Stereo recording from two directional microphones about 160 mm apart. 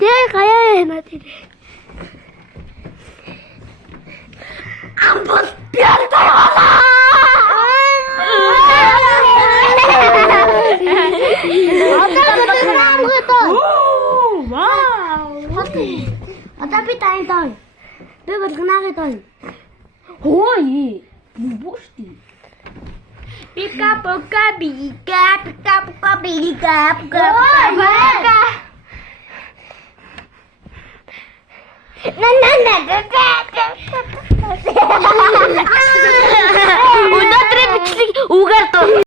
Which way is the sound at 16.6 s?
20° right (ahead or behind).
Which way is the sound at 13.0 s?
25° left (ahead or behind).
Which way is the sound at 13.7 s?
55° right (ahead or behind).